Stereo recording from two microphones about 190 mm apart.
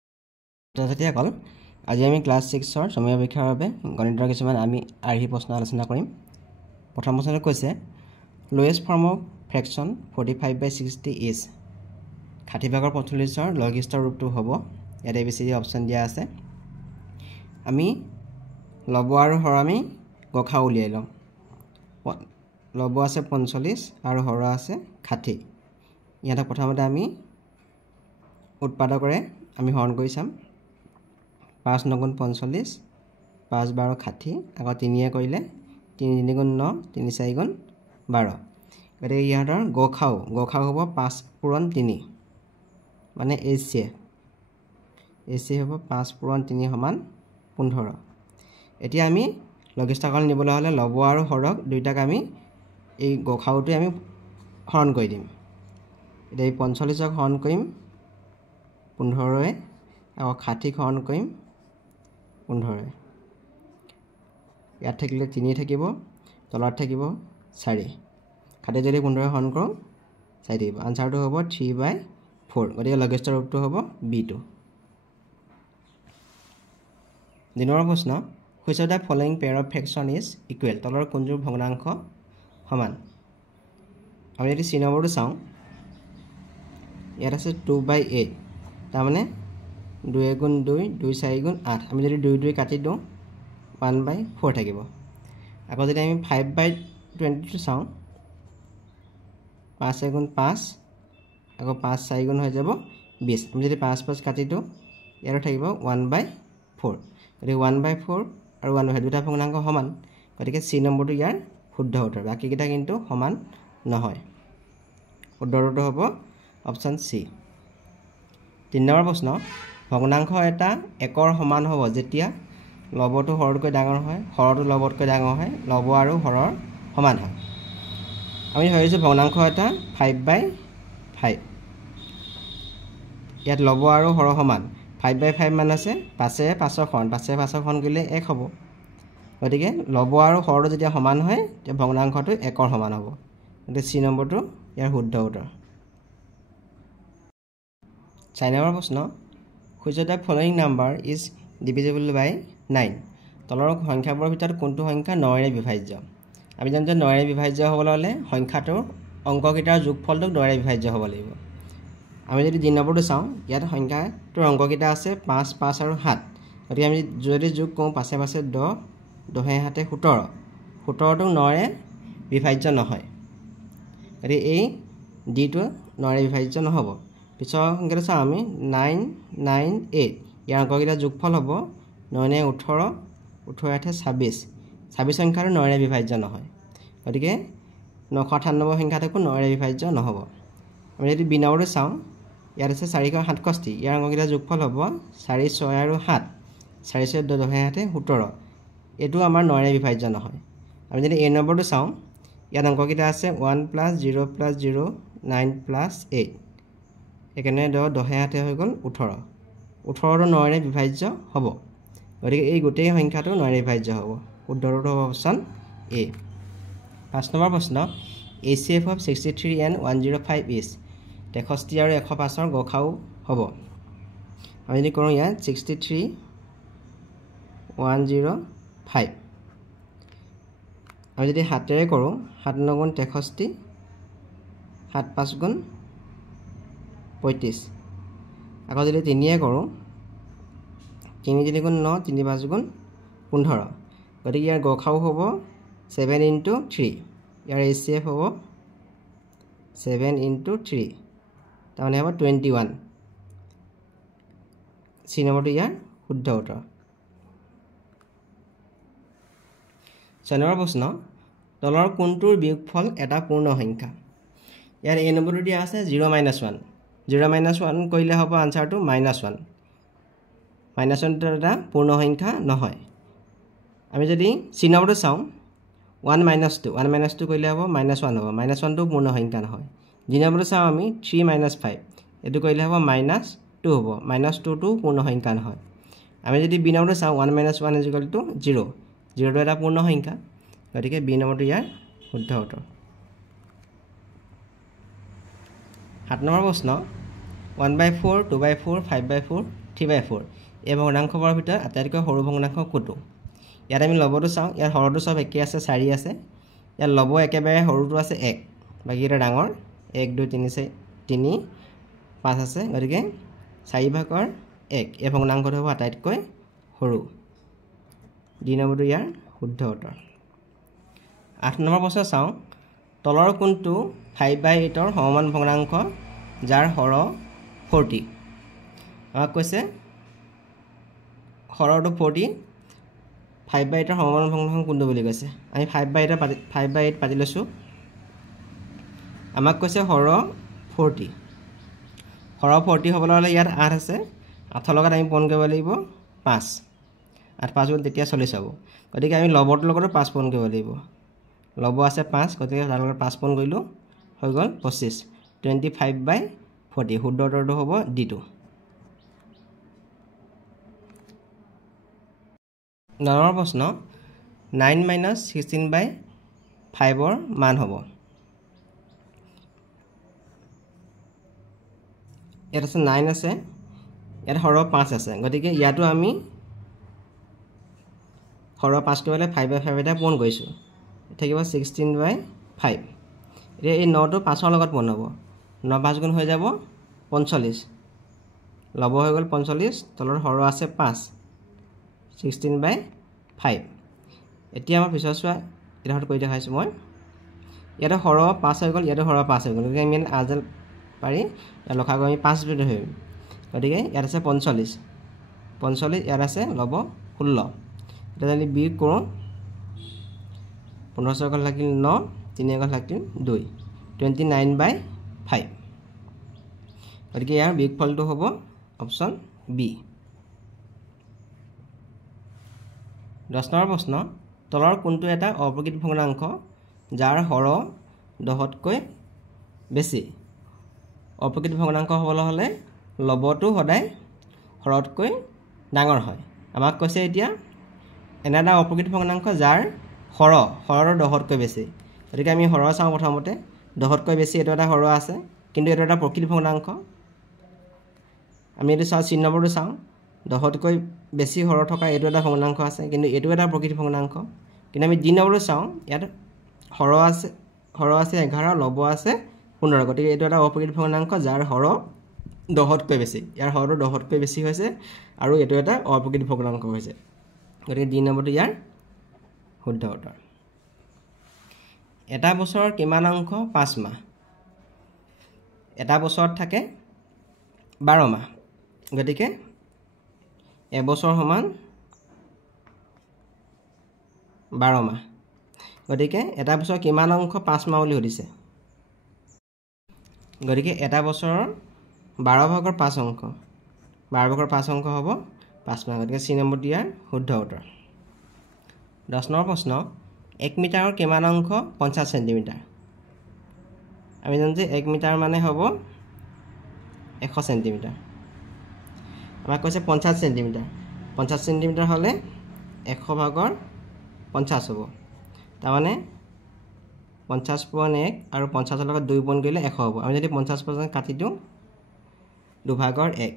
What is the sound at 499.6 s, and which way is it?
Speech, 40° right (ahead or behind).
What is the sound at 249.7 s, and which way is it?
Speech, 25° right (ahead or behind).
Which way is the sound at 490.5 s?
35° right (ahead or behind).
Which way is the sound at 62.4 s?
30° right (ahead or behind).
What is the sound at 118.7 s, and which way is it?
A man's voice, 35° right (ahead or behind).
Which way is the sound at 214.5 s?
35° right (ahead or behind).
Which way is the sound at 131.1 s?
35° right (ahead or behind).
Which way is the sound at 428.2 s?
35° right (ahead or behind).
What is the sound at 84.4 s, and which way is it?
Speech, 35° right (ahead or behind).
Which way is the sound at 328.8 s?
40° right (ahead or behind).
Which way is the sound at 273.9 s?
35° right (ahead or behind).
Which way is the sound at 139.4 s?
35° right (ahead or behind).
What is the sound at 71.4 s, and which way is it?
Speech, 25° right (ahead or behind).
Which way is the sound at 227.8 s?
25° right (ahead or behind).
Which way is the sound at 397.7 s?
30° right (ahead or behind).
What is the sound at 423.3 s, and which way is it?
Speech, 40° right (ahead or behind).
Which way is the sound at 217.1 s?
35° right (ahead or behind).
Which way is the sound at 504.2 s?
35° right (ahead or behind).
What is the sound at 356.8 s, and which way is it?
Speech, 40° right (ahead or behind).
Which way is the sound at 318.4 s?
35° right (ahead or behind).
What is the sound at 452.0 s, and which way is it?
Speech, 30° right (ahead or behind).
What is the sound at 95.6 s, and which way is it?
Speech, 35° right (ahead or behind).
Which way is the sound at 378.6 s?
30° right (ahead or behind).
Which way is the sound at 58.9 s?
25° right (ahead or behind).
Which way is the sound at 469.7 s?
35° right (ahead or behind).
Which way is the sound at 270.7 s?
35° right (ahead or behind).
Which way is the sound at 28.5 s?
35° right (ahead or behind).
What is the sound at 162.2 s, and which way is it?
Speech, 30° right (ahead or behind).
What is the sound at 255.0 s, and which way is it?
Speech, 30° right (ahead or behind).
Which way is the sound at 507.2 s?
35° right (ahead or behind).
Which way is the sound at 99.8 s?
30° right (ahead or behind).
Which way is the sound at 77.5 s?
35° right (ahead or behind).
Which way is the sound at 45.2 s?
30° right (ahead or behind).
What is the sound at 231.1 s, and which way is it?
Speech, 30° right (ahead or behind).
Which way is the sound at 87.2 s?
30° right (ahead or behind).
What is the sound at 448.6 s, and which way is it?
Speech, 30° right (ahead or behind).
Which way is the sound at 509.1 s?
35° right (ahead or behind).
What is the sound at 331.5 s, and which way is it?
Speech, 40° right (ahead or behind).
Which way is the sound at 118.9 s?
35° right (ahead or behind).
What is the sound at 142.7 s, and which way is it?
Speech, 35° right (ahead or behind).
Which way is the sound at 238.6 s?
25° right (ahead or behind).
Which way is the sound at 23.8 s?
35° right (ahead or behind).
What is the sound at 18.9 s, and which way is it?
Speech, 35° right (ahead or behind).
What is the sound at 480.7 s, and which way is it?
Speech, 30° right (ahead or behind).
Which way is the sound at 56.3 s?
30° right (ahead or behind).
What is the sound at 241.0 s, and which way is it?
A man's voice, 25° right (ahead or behind).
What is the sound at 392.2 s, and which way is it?
Speech, 30° right (ahead or behind).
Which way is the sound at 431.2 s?
30° right (ahead or behind).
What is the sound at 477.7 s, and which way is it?
Speech, 35° right (ahead or behind).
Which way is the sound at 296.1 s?
40° right (ahead or behind).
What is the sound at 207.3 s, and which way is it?
Speech, 35° right (ahead or behind).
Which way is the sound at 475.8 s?
35° right (ahead or behind).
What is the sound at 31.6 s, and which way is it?
Speech, 35° right (ahead or behind).